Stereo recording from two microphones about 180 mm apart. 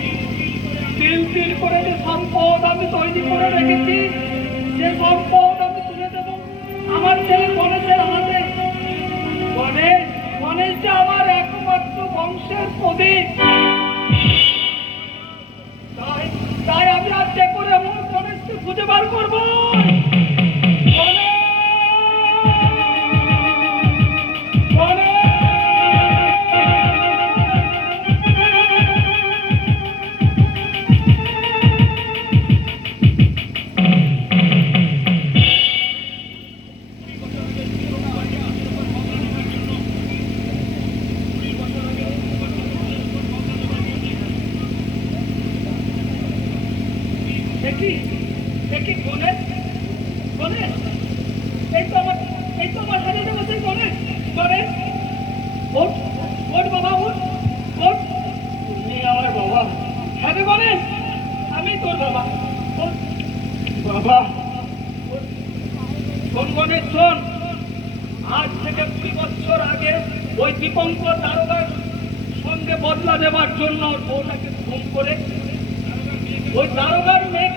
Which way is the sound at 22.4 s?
35° right (ahead or behind).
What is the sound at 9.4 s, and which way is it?
Music, 35° right (ahead or behind).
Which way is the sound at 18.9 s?
35° right (ahead or behind).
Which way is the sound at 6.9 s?
35° right (ahead or behind).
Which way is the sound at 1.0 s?
35° right (ahead or behind).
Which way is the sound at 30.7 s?
35° right (ahead or behind).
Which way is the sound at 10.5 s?
35° right (ahead or behind).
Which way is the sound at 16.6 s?
35° right (ahead or behind).